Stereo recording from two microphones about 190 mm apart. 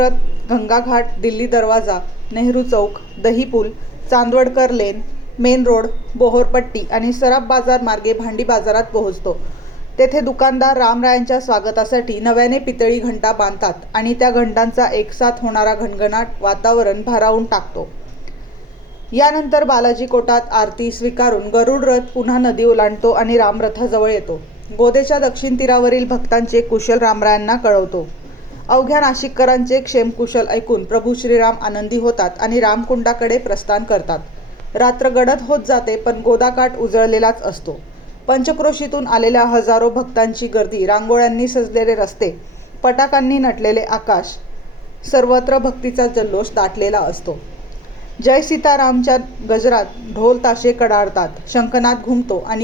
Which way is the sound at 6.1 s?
25° left (ahead or behind).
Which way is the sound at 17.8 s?
20° left (ahead or behind).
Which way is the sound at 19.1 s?
20° left (ahead or behind).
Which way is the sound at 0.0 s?
20° left (ahead or behind).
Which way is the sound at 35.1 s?
25° left (ahead or behind).